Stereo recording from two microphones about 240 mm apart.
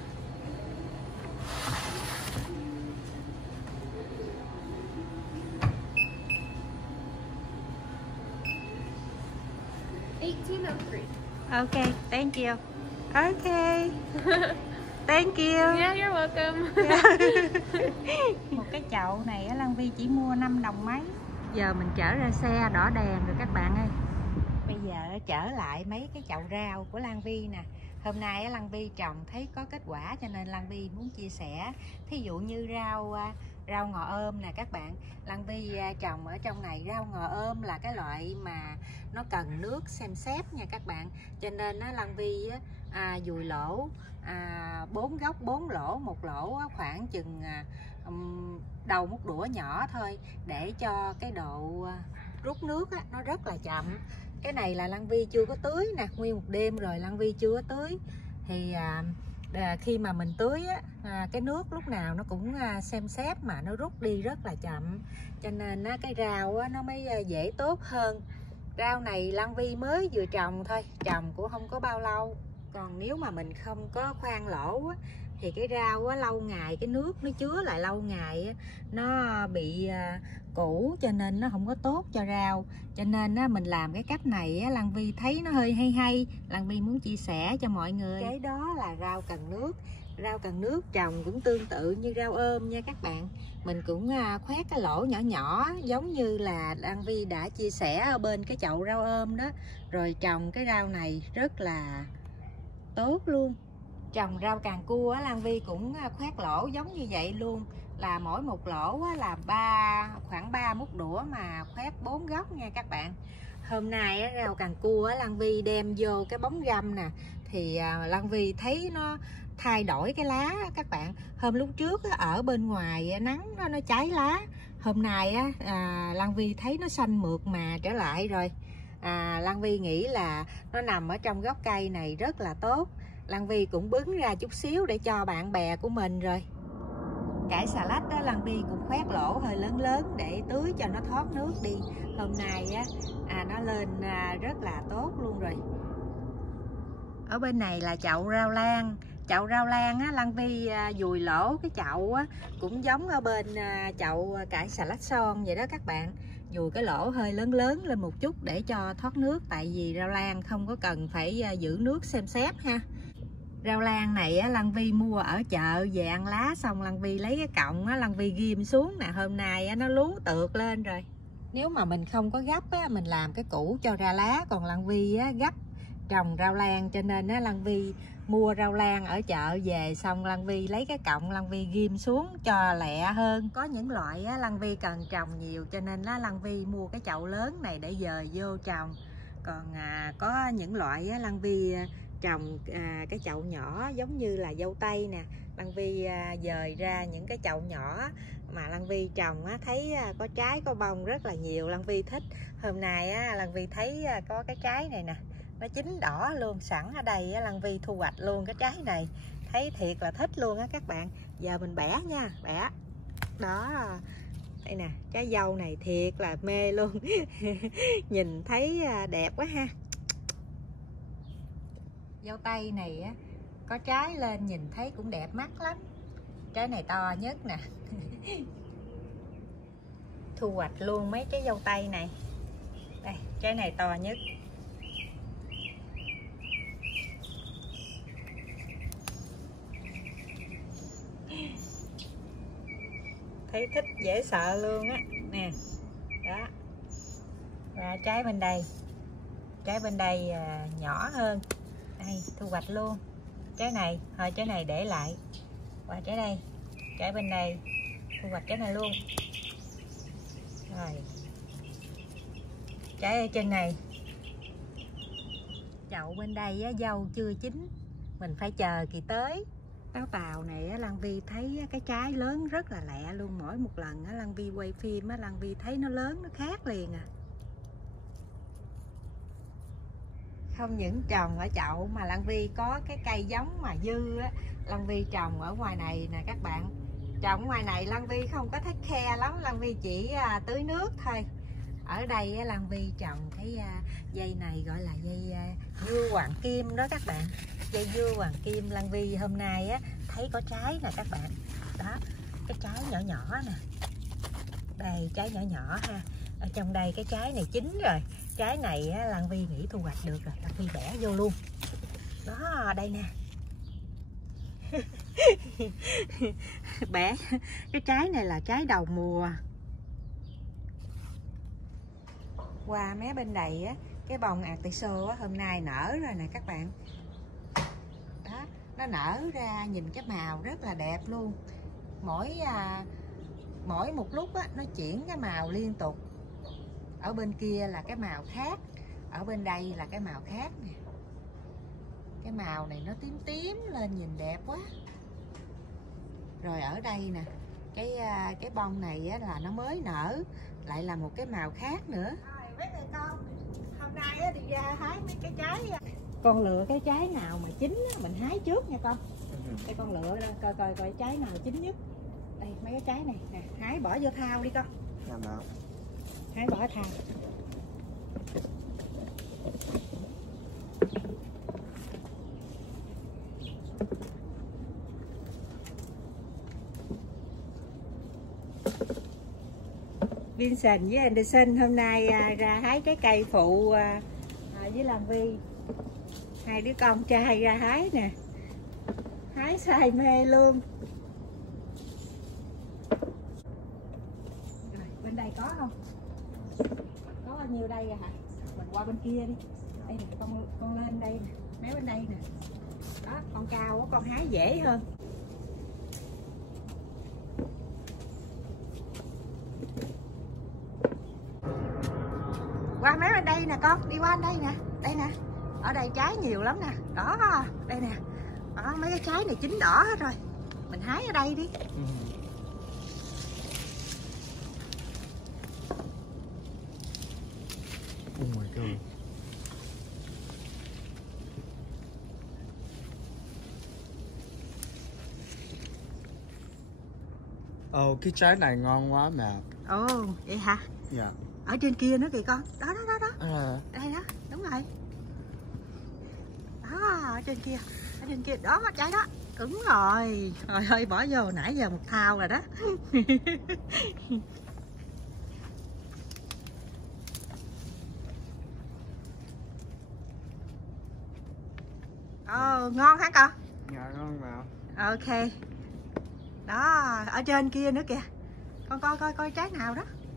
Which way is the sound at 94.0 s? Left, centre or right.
Centre.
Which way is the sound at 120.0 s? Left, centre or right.
Centre.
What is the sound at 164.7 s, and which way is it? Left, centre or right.
Speech, centre.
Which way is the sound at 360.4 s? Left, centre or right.
Left.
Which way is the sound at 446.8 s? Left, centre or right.
Centre.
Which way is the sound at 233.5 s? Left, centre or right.
Centre.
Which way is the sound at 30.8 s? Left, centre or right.
Right.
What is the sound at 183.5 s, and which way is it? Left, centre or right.
A woman's voice, centre.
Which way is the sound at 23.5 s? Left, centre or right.
Centre.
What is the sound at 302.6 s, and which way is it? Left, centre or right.
Speech, centre.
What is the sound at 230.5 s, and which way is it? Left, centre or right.
A woman's voice, centre.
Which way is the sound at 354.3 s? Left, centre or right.
Centre.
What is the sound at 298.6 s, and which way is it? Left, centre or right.
Speech, centre.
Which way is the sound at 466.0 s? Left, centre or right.
Centre.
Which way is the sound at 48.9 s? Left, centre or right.
Centre.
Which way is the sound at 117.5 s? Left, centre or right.
Centre.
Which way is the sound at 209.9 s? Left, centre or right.
Centre.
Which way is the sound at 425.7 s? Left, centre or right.
Centre.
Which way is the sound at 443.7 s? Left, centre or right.
Centre.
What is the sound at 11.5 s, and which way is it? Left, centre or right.
A woman's voice, centre.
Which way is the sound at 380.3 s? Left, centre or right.
Left.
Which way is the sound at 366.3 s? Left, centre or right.
Left.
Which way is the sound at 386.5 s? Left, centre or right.
Left.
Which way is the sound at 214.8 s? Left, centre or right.
Right.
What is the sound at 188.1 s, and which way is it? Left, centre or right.
Speech, centre.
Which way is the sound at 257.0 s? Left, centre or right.
Centre.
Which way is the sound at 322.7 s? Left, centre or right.
Centre.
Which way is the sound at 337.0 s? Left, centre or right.
Centre.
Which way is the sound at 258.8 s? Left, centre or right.
Centre.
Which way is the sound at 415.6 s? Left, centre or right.
Centre.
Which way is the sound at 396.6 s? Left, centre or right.
Centre.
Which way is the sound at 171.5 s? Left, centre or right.
Centre.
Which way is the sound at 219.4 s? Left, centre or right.
Centre.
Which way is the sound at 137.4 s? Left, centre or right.
Centre.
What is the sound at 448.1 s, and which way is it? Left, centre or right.
Speech, centre.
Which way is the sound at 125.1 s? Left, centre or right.
Centre.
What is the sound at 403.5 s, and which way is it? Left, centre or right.
A woman's voice, left.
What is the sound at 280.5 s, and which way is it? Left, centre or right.
Speech, centre.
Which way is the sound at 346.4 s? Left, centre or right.
Centre.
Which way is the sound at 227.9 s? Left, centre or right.
Centre.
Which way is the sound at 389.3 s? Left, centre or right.
Left.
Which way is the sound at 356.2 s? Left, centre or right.
Left.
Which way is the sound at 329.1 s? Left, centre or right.
Centre.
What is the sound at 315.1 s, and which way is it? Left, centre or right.
A woman's voice, centre.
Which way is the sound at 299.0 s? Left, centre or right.
Centre.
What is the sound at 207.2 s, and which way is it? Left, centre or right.
Speech, right.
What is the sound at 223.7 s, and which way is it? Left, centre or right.
A woman's voice, centre.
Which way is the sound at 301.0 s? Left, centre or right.
Centre.